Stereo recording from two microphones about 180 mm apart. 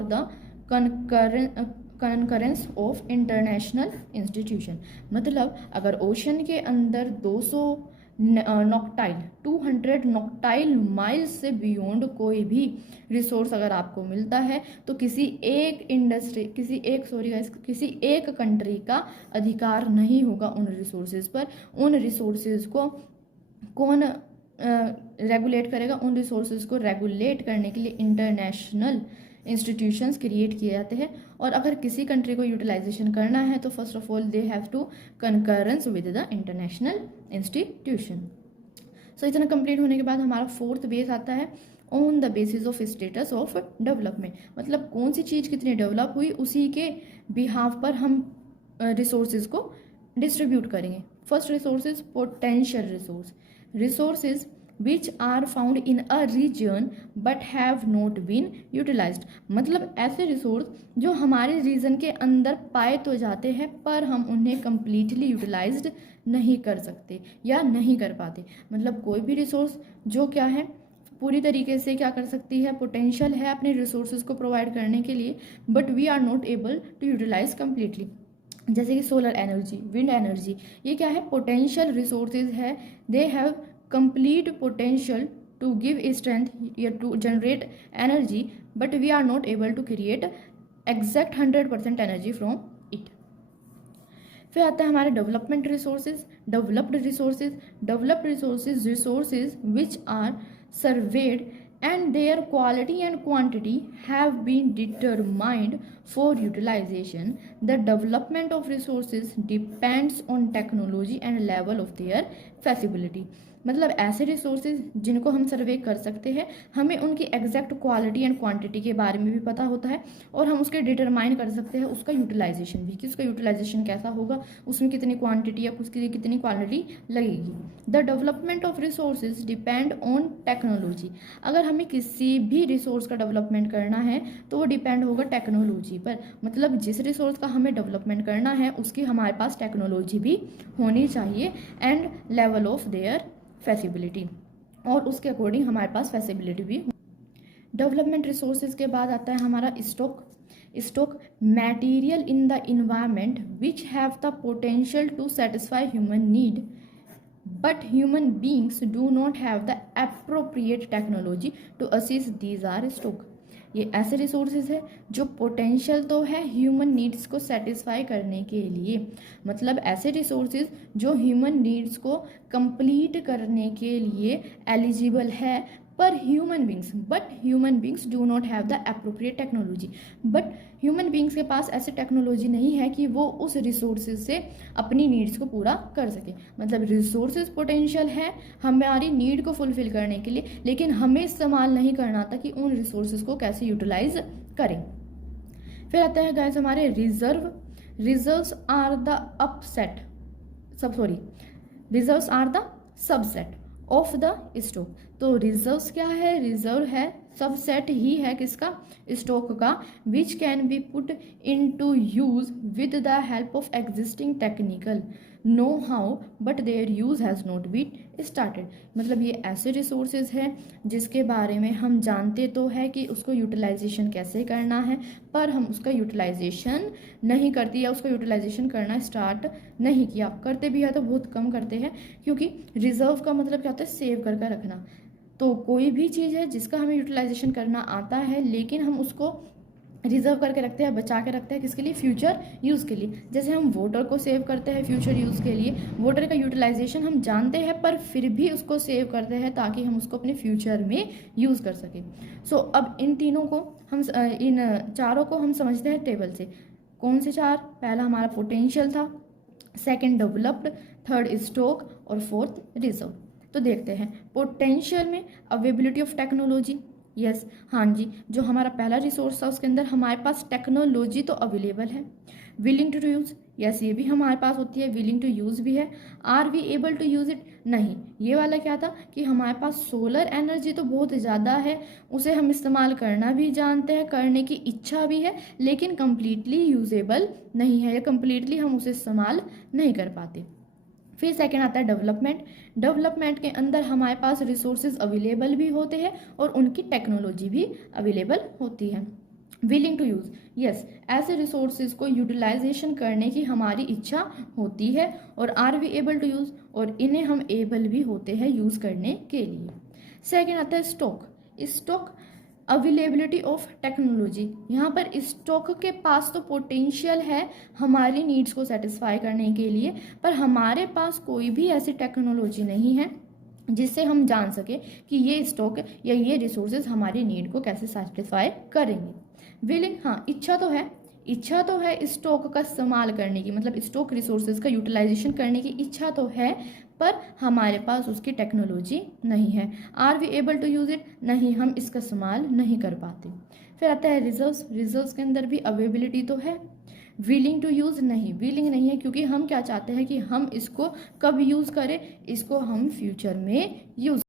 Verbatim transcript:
the concurrent concurrence of international institution। मतलब अगर ocean के अंदर दो सौ नॉक्टाइल दो सौ नॉक्टाइल माइल से बियॉन्ड कोई भी रिसोर्स अगर आपको मिलता है तो किसी एक इंडस्ट्री किसी एक सॉरी गाइस किसी एक कंट्री का अधिकार नहीं होगा उन रिसोर्सेज पर। उन रिसोर्सेज को कौन रेगुलेट uh, करेगा? उन रिसोर्सेज को रेगुलेट करने के लिए इंटरनेशनल इंस्टीट्यूशंस क्रिएट किए जाते हैं। और अगर किसी कंट्री को यूटिलाइजेशन करना है तो first of all they have to concurrence with the international institution. सो इतना कंप्लीट होने के बाद हमारा फोर्थ बेस आता है on the basis of status of development. मतलब कौन सी चीज़ कितनी डेवलप हुई उसी के बिहाफ पर हम रिसोर्सेज को डिस्ट्रीब्यूट करेंगे। First resources potential resource, resources which are found in a region but have not been utilized। मतलब ऐसे रिसोर्स जो हमारे रीजन के अंदर पाए तो जाते हैं पर हम उन्हें कम्प्लीटली यूटिलाइज्ड नहीं कर सकते या नहीं कर पाते। मतलब कोई भी रिसोर्स जो क्या है पूरी तरीके से क्या कर सकती है, पोटेंशियल है अपने रिसोर्सेज को प्रोवाइड करने के लिए but we are not able to utilise completely. जैसे कि सोलर एनर्जी, विंड एनर्जी, ये क्या है? पोटेंशियल रिसोर्सेज है। They have complete potential to give strength to generate energy but we are not able to create exact one hundred percent energy from it। फिर आता है हमारे development resources, developed resources. Developed resources resources which are served and their quality and quantity have been determined for utilization। The development of resources depends on technology and level of their feasibility। मतलब ऐसे resources जिनको हम सर्वे कर सकते हैं, हमें उनकी exact quality and quantity के बारे में भी पता होता है और हम उसके डिटरमाइन कर सकते हैं उसका यूटिलाइजेशन भी कि उसका यूटिलाइजेशन कैसा होगा, उसमें कितनी क्वांटिटी या उसके लिए कितनी क्वालिटी लगेगी। The development of resources depend on technology. अगर हमें किसी भी रिसोर्स का डेवलपमेंट करना है तो वो डिपेंड होगा टेक्नोलॉजी पर। मतलब जिस रिसोर्स का हमें डेवलपमेंट करना है उसकी हमारे पास टेक्नोलॉजी भी होनी चाहिए एंड लेवल ऑफ देयर फैसिबिलिटी, और उसके अकॉर्डिंग हमारे पास फैसिबिलिटी भी। डेवलपमेंट रिसोर्सेज के बाद आता है हमारा stock. Stock material in the environment which have the potential to satisfy human need but human beings do not have the appropriate technology to assist these are stock. ये ऐसे resources है जो potential तो है ह्यूमन नीड्स को satisfy करने के लिए। मतलब ऐसे रिसोर्सेज जो ह्यूमन नीड्स को कंप्लीट करने के लिए एलिजिबल है पर human beings but human beings do not have the appropriate technology. But human beings के पास ऐसी टेक्नोलॉजी नहीं है कि वो उस रिसोर्सेज से अपनी नीड्स को पूरा कर सके। मतलब रिसोर्सेज पोटेंशियल है हमारी नीड को फुलफिल करने के लिए, लेकिन हमें इस्तेमाल नहीं करना था कि उन रिसोर्सेज को कैसे यूटिलाइज करें। फिर आते हैं गाइस हमारे reserve. Reserves are the upset सब sorry reserves are the subset of the stock. तो रिजर्व्स क्या है? रिजर्व है, सबसेट ही है किसका? स्टॉक का। Which can be put in to use with the help of existing technical know how but there use has not been started. मतलब ये ऐसे रिसोर्सेज हैं जिसके बारे में हम जानते तो है कि उसको यूटिलाइजेशन कैसे करना है, पर हम उसका यूटिलाइजेशन नहीं करते या उसका यूटिलाइजेशन करना स्टार्ट नहीं किया। करते भी है तो बहुत कम करते हैं, क्योंकि रिजर्व का मतलब क्या होता है? सेव करके रखना। तो कोई भी चीज़ है जिसका हमें यूटिलाइजेशन करना आता है, लेकिन हम उसको रिजर्व करके रखते हैं, बचा के रखते हैं किसके लिए? फ्यूचर यूज़ के लिए। जैसे हम वाटर को सेव करते हैं फ्यूचर यूज़ के लिए, वाटर का यूटिलाइजेशन हम जानते हैं पर फिर भी उसको सेव करते हैं ताकि हम उसको अपने फ्यूचर में यूज़ कर सकें। सो so, अब इन तीनों को हम इन चारों को हम समझते हैं टेबल से। कौन से चार? पहला हमारा पोटेंशियल था, सेकेंड डेवलप्ड, थर्ड स्टॉक और फोर्थ रिजर्व। तो देखते हैं पोटेंशियल में availability of technology. Yes yes, हाँ जी, जो हमारा पहला रिसोर्स था उसके अंदर हमारे पास टेक्नोलॉजी तो अवेलेबल है। विलिंग टू यूज़, यस ये भी हमारे पास होती है, विलिंग टू यूज़ भी है। Are we able to use it? नहीं। ये वाला क्या था कि हमारे पास सोलर एनर्जी तो बहुत ज़्यादा है, उसे हम इस्तेमाल करना भी जानते हैं, करने की इच्छा भी है, लेकिन कम्प्लीटली यूजेबल नहीं है या कम्प्लीटली हम उसे इस्तेमाल नहीं कर पाते। फिर सेकंड आता है डेवलपमेंट। डेवलपमेंट के अंदर हमारे पास रिसोर्सेज अवेलेबल भी होते हैं और उनकी टेक्नोलॉजी भी अवेलेबल होती है। विलिंग टू यूज़, यस ऐसे रिसोर्सेज को यूटिलाइजेशन करने की हमारी इच्छा होती है। और are we able to use, और इन्हें हम एबल भी होते हैं यूज़ करने के लिए। सेकेंड आता है stock. Stock availability of technology. यहाँ पर स्टॉक के पास तो पोटेंशियल है हमारी नीड्स को सेटिस्फाई करने के लिए, पर हमारे पास कोई भी ऐसी टेक्नोलॉजी नहीं है जिससे हम जान सके कि ये स्टॉक या ये रिसोर्सेज हमारी नीड को कैसे सेटिस्फाई करेंगे। विलिंग, हाँ इच्छा तो है, इच्छा तो है स्टॉक का इस्तेमाल करने की, मतलब स्टॉक रिसोर्सेज का यूटिलाइजेशन करने की इच्छा तो है, पर हमारे पास उसकी टेक्नोलॉजी नहीं है। Are we able to use it? नहीं, हम इसका इस्तेमाल नहीं कर पाते। फिर आता है रिजर्व्स। रिजर्व्स के अंदर भी अवेलेबिलिटी तो है, विलिंग टू यूज़ नहीं, विलिंग नहीं है, क्योंकि हम क्या चाहते हैं कि हम इसको कब यूज़ करें? इसको हम फ्यूचर में यूज़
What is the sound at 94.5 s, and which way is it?
A woman's voice, 55° right (ahead or behind).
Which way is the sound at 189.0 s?
55° right (ahead or behind).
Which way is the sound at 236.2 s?
55° right (ahead or behind).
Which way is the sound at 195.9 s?
55° right (ahead or behind).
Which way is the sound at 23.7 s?
50° right (ahead or behind).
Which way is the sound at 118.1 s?
55° right (ahead or behind).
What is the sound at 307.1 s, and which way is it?
A woman's voice, 55° right (ahead or behind).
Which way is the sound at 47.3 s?
55° right (ahead or behind).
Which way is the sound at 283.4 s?
55° right (ahead or behind).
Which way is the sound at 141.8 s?
55° right (ahead or behind).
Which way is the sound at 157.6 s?
55° right (ahead or behind).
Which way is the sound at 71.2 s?
55° right (ahead or behind).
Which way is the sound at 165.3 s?
55° right (ahead or behind).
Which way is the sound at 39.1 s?
55° right (ahead or behind).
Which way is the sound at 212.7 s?
50° right (ahead or behind).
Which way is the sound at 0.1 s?
50° right (ahead or behind).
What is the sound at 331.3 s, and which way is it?
A woman's voice, 50° right (ahead or behind).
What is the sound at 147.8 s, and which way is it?
A woman's voice, 55° right (ahead or behind).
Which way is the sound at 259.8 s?
55° right (ahead or behind).